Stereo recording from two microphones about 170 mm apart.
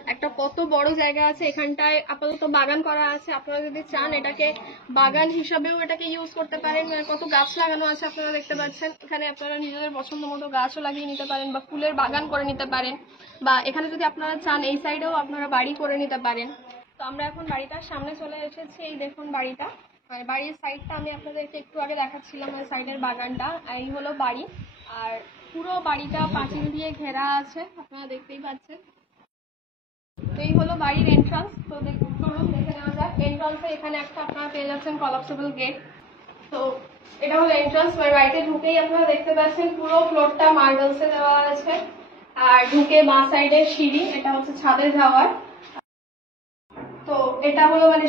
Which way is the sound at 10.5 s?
10° left (ahead or behind).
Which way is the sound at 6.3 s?
90° left.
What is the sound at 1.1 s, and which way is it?
A woman's voice, 75° left (ahead or behind).